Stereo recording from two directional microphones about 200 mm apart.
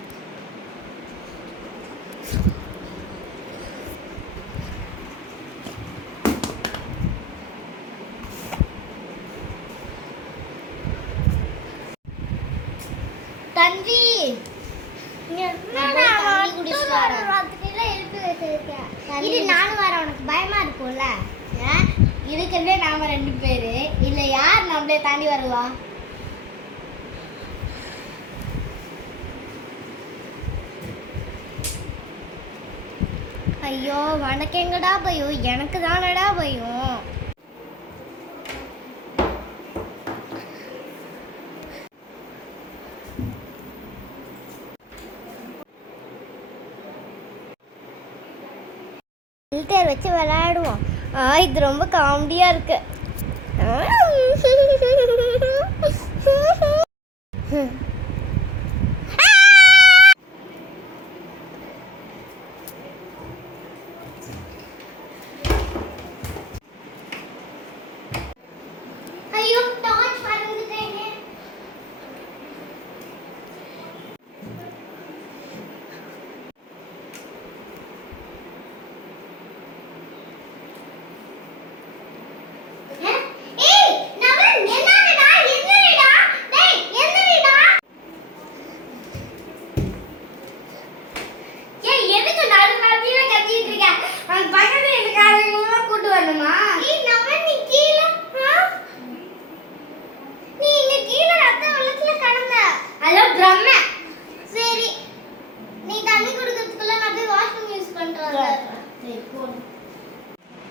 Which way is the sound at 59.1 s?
5° right (ahead or behind).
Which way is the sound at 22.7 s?
15° right (ahead or behind).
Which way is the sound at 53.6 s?
10° right (ahead or behind).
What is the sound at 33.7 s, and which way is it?
A woman's voice, 10° right (ahead or behind).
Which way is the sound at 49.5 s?
10° right (ahead or behind).